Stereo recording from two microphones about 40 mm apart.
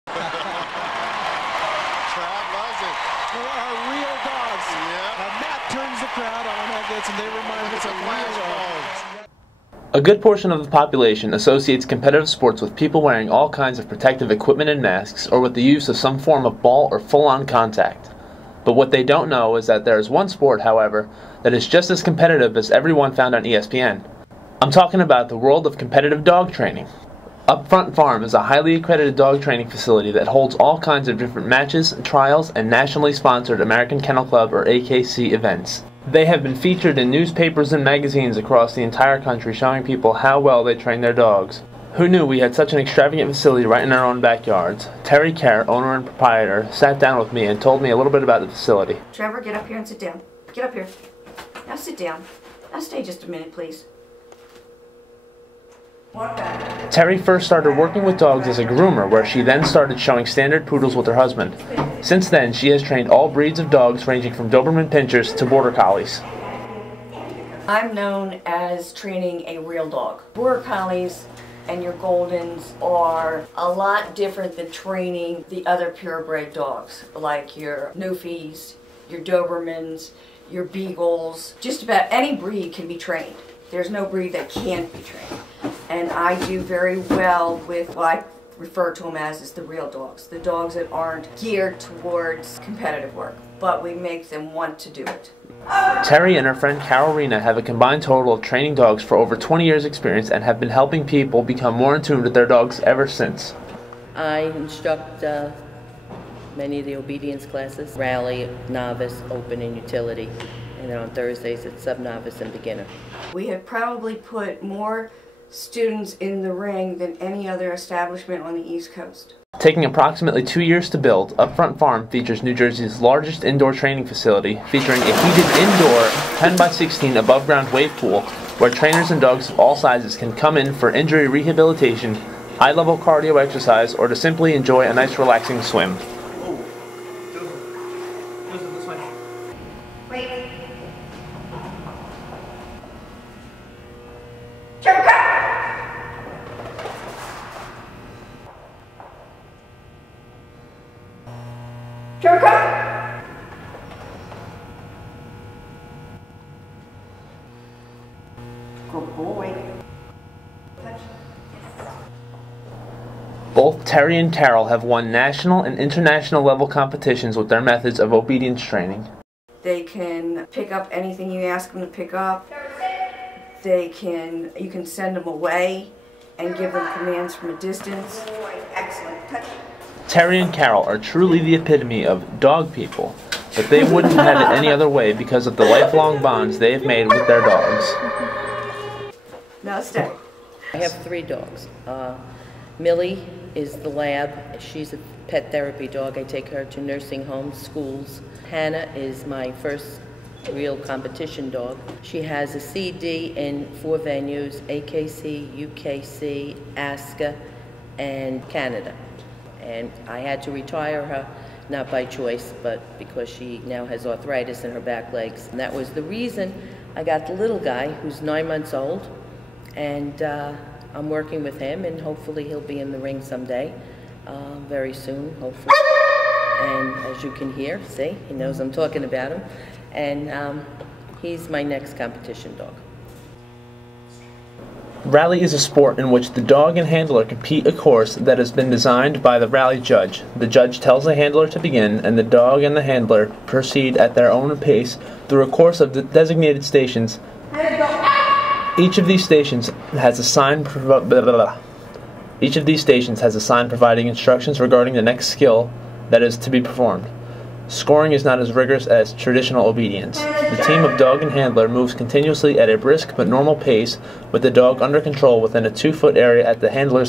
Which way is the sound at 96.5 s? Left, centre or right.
Centre.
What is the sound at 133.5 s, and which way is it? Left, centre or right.
Speech, centre.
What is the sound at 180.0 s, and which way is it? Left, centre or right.
Speech, centre.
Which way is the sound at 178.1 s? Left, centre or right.
Centre.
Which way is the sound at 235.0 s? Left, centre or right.
Centre.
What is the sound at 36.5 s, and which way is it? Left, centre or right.
Speech, centre.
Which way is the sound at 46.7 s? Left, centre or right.
Centre.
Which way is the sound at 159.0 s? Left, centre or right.
Right.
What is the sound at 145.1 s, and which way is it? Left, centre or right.
Dog, centre.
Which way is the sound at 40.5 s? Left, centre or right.
Centre.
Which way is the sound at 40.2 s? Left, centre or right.
Right.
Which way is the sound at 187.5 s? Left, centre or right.
Centre.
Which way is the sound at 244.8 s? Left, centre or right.
Centre.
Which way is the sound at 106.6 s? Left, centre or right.
Centre.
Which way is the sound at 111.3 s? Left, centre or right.
Centre.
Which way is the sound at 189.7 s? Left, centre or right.
Centre.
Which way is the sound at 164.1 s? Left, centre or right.
Centre.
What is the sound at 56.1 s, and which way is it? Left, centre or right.
Speech, centre.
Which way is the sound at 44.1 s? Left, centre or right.
Right.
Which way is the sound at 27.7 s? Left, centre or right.
Centre.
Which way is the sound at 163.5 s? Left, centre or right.
Centre.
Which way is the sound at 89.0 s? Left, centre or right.
Centre.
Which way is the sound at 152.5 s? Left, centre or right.
Centre.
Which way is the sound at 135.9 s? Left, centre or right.
Centre.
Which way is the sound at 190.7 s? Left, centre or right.
Centre.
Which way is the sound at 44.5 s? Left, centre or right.
Centre.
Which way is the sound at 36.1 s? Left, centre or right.
Right.